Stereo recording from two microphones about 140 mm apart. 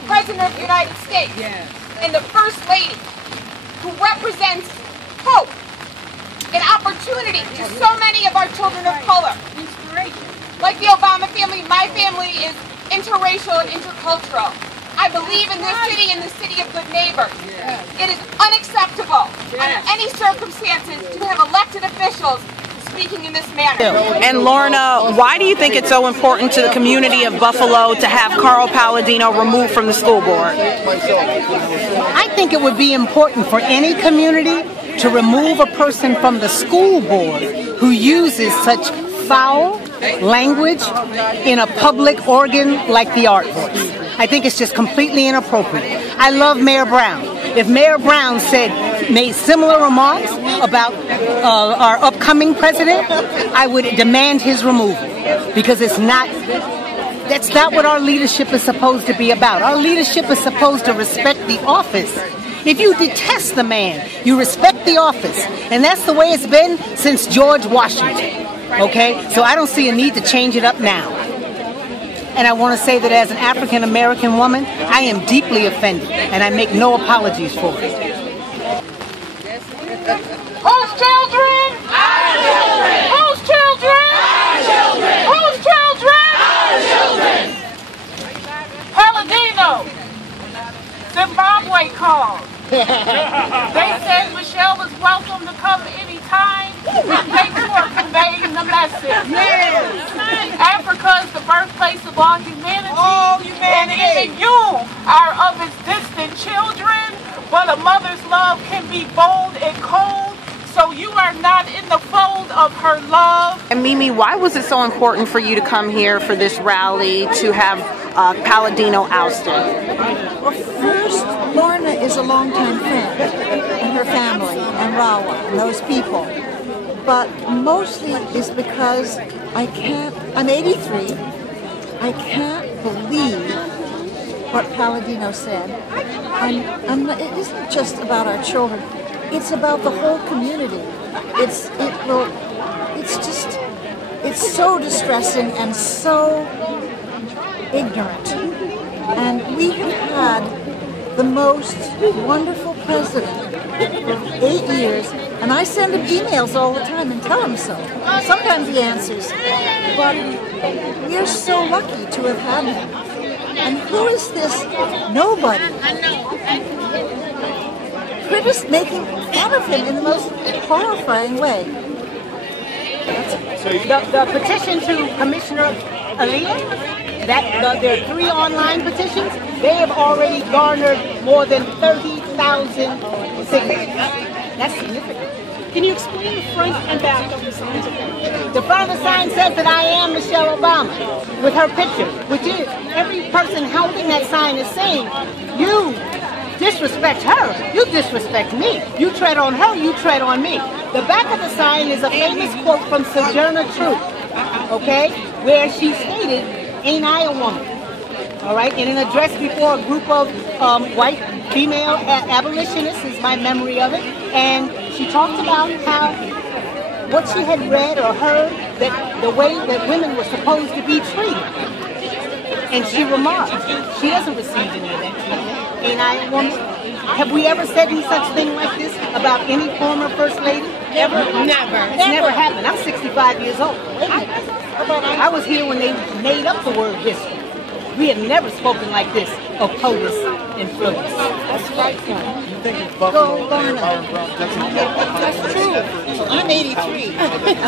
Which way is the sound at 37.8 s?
5° right (ahead or behind).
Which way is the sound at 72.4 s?
5° left (ahead or behind).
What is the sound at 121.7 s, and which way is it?
A woman's voice, 35° left (ahead or behind).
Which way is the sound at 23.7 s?
5° left (ahead or behind).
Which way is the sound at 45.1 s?
5° left (ahead or behind).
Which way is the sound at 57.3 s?
5° left (ahead or behind).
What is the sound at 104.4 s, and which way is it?
Speech, 5° right (ahead or behind).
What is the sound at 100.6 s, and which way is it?
Speech, 10° right (ahead or behind).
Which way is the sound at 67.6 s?
5° left (ahead or behind).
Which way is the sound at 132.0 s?
35° left (ahead or behind).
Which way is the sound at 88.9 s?
10° right (ahead or behind).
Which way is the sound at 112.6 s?
5° right (ahead or behind).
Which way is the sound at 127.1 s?
35° left (ahead or behind).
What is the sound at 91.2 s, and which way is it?
Speech, 10° right (ahead or behind).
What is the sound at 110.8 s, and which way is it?
Speech, 5° right (ahead or behind).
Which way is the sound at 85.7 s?
10° right (ahead or behind).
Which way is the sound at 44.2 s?
10° left (ahead or behind).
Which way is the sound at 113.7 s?
15° left (ahead or behind).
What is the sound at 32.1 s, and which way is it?
Speech, 5° left (ahead or behind).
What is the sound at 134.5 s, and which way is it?
A woman's voice, 35° left (ahead or behind).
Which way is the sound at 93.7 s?
10° right (ahead or behind).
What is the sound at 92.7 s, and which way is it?
Speech, 70° left (ahead or behind).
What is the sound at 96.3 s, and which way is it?
Speech, 10° right (ahead or behind).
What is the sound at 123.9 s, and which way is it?
A woman's voice, 30° left (ahead or behind).